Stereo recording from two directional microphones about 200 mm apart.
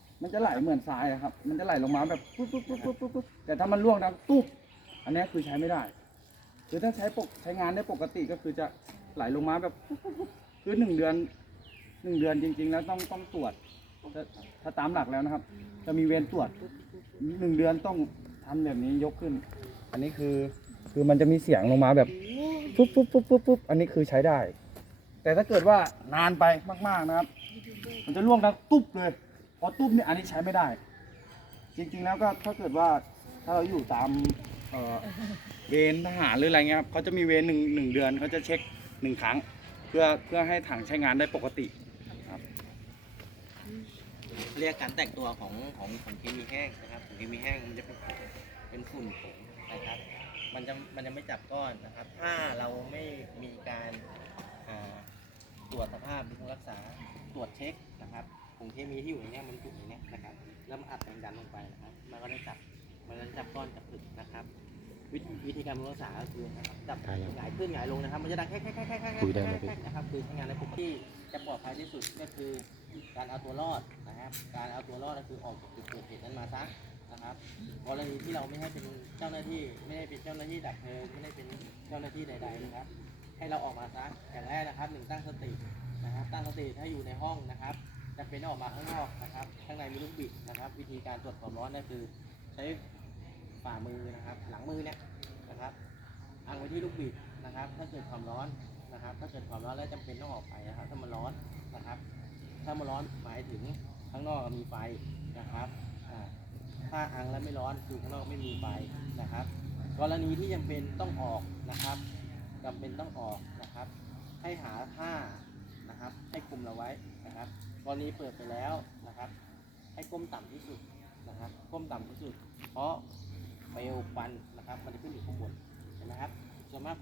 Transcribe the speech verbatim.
มันจะไหลเหมือนทรายครับมันจะไหลลงมาแบบปุ๊บปุ๊บปุ๊บปุ๊บปุ๊บแต่ถ้ามันร่วงดังตุ๊บอันนี้คือใช้ไม่ได้คือถ้าใช้ปกใช้งานได้ปกติก็คือจะไหลลงมาแบบปุ๊บปุ๊บคือหนึ่งเดือนหนึ่งเดือนจริงๆแล้วต้องต้องตรวจถ้าตามหลักแล้วนะครับจะมีเวรตรวจหนึ่งเดือนต้องทำแบบนี้ยกขึ้นอันนี้คือคือมันจะมีเสียงลงมาแบบปุ๊บปุ๊บปุ๊บปุ๊บปุ๊บอันนี้คือใช้ได้แต่ถ้าเกิดว่านานไปมากๆนะครับมันจะร่วงดังตุ๊บเลยพอตุ๊บเนี่ยอันนี้ใช้ไม่ได้จริงๆแล้วก็ถ้าเกิดว่าถ้าเราอยู่ตามเอ่อเวรทหารหรืออะไรเงี้ยครับเขาจะมีเวรหนึ่งหนึ่งเดือนเขาจะเช็คหนึ่งครั้งเพื่อเพื่อให้ถังใช้งานได้ปกติครับเรียกการแตกตัวของของของเคมีแห้งนะครับของเคมีแห้งมันจะเป็นเป็นฝุ่นผงนะครับมันจะมันจะไม่จับก้อนนะครับถ้าเราไม่มีการตรวจสภาพรักษาตรวจเช็คนะครับผงเคมีที่อยู่ในนี้มันจุดในนี้นะครับแล้วมันอัดแรงดันลงไปนะครับมันก็ได้จับมันก็จับก้อนจับผึกนะครับวิธีการรักษาก็คือนะครับจับหงายขึ้นหงายลงนะครับมันจะดังแค่แค่แค่แค่แค่แค่นะครับคือใช้งานในปกติจะปลอดภัยที่สุดก็คือการเอาตัวรอดนะครับการเอาตัวรอดก็คือออกจากจุดเกิดเหตุนั้นมาซะนะครับกรณีที่เราไม่ให้เป็นเจ้าหน้าที่ไม่ได้เป็นเจ้าหน้าที่ดับเพลิงไม่ได้เป็นเจ้าหน้าที่ใดๆนะครับให้เราออกมาซะอย่างแรกนะครับหนึ่งตั้งสตินะครับตั้งสติถ้าอยู่ในห้องนะครับจะเป็นออกมาข้างนอกนะครับข้างในมีลูกบิดนะครับวิธีการตรวจความร้อนนั่นคือใช้ฝ่ามือนะครับหลังมือเนี่ยนะครับอังไว้ที่ลูกบิดนะครับถ้าเกิดความร้อนนะครับถ้าเกิดความร้อนแล้วจำเป็นต้องออกไปนะครับถ้ามันร้อนนะครับถ้ามันร้อนหมายถึงข้างนอกมีไฟนะครับถ้าอังแล้วไม่ร้อนคือข้างนอกไม่มีไฟนะครับกรณีที่จำเป็นต้องออกนะครับจำเป็นต้องออกนะครับให้หาผ้านะครับให้คลุมเราไว้นะครับกรณีเปิดไปแล้วนะครับให้ก้มต่ำที่สุดนะครับก้มต่ำที่สุดเพราะเปลวควันนะครับมันจะขึ้นอยู่ข้างบนเห็นไหมครับส่วนมาก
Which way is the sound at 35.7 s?
55° left (ahead or behind).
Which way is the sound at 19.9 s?
Centre (ahead or behind).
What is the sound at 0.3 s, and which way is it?
Speech, 20° left (ahead or behind).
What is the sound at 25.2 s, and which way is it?
Speech, 5° left (ahead or behind).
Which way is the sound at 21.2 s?
15° right (ahead or behind).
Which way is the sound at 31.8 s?
10° left (ahead or behind).